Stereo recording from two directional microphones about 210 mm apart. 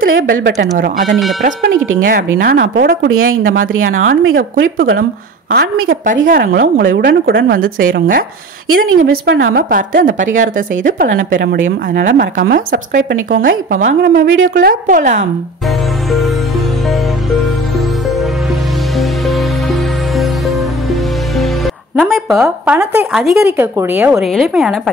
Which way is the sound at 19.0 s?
Centre (ahead or behind).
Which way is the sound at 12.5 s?
45° right (ahead or behind).